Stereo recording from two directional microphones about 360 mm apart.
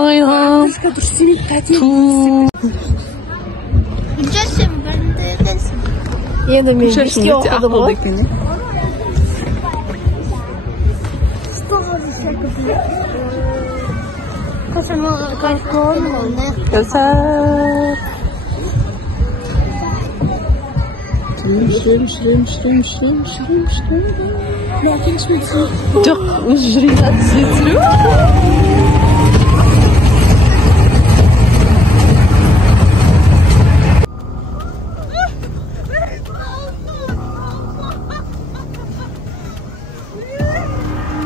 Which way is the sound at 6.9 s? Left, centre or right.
Centre.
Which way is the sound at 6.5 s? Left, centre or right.
Centre.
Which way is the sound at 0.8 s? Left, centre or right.
Left.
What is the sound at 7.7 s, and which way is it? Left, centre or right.
A woman's voice, centre.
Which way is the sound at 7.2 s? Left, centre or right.
Centre.